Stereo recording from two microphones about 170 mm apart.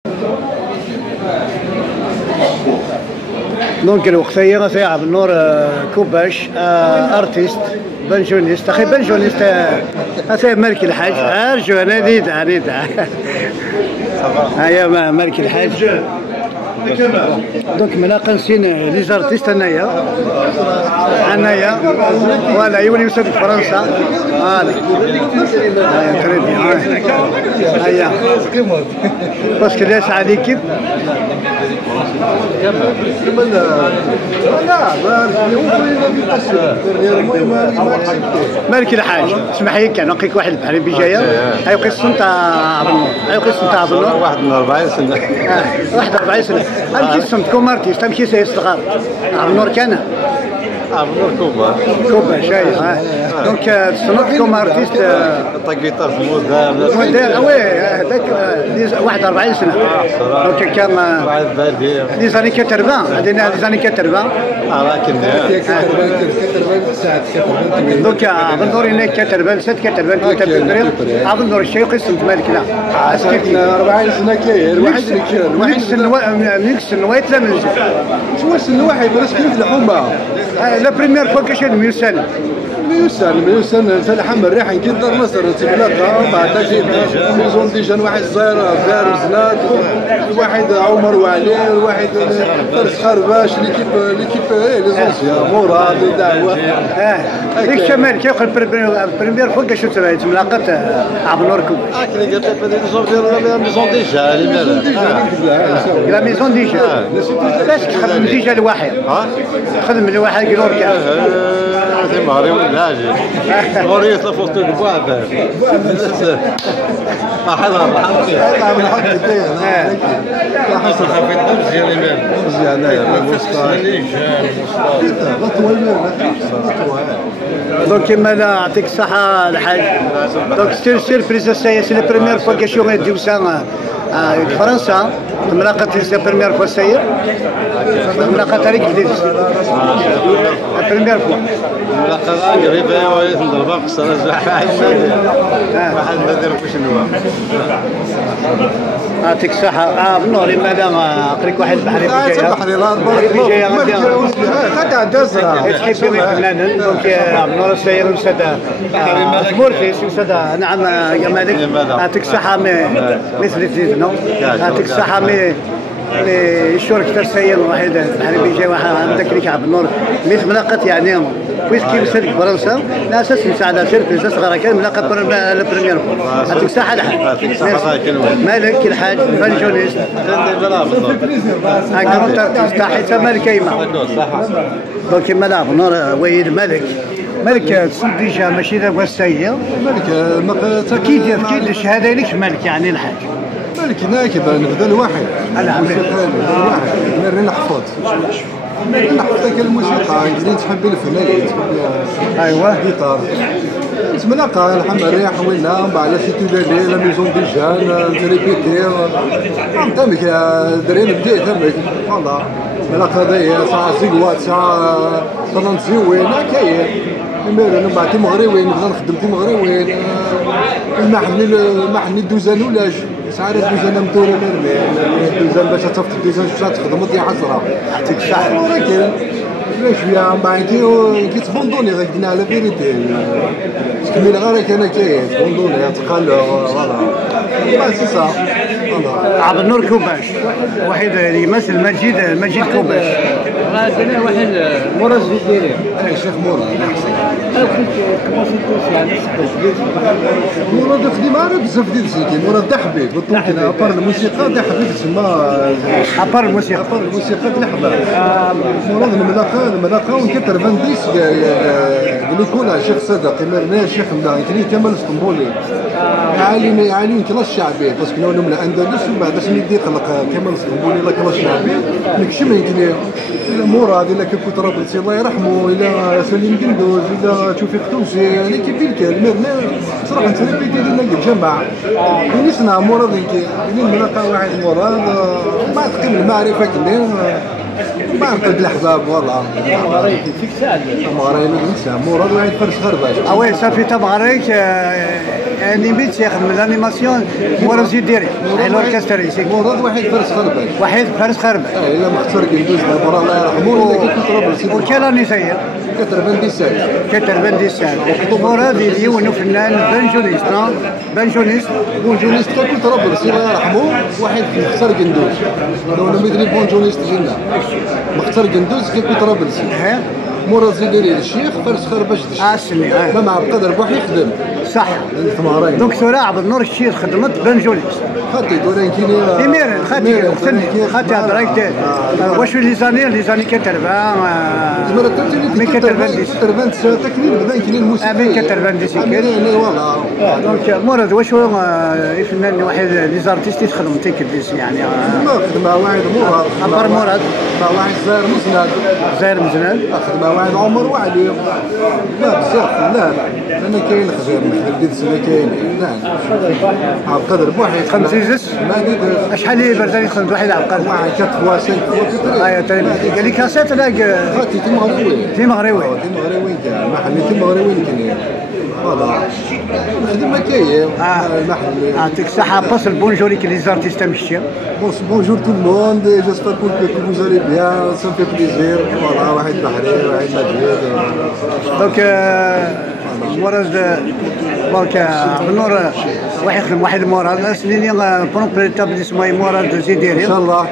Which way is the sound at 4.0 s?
5° left (ahead or behind).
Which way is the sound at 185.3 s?
15° left (ahead or behind).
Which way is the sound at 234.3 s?
20° right (ahead or behind).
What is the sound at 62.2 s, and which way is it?
Speech, 10° left (ahead or behind).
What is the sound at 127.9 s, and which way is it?
A man's voice, 10° left (ahead or behind).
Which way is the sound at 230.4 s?
20° right (ahead or behind).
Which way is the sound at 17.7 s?
70° left (ahead or behind).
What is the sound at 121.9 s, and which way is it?
Speech, 90° left.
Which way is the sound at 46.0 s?
5° left (ahead or behind).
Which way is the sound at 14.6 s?
20° left (ahead or behind).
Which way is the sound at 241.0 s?
15° left (ahead or behind).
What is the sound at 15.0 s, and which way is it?
A man's voice, 40° left (ahead or behind).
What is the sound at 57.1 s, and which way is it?
Speech, 5° left (ahead or behind).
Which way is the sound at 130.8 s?
5° left (ahead or behind).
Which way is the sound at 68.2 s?
5° left (ahead or behind).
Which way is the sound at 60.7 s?
5° left (ahead or behind).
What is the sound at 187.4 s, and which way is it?
A man's voice, 10° left (ahead or behind).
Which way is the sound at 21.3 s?
5° left (ahead or behind).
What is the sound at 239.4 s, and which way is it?
A man's voice, 20° left (ahead or behind).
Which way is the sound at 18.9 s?
25° left (ahead or behind).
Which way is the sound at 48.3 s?
5° left (ahead or behind).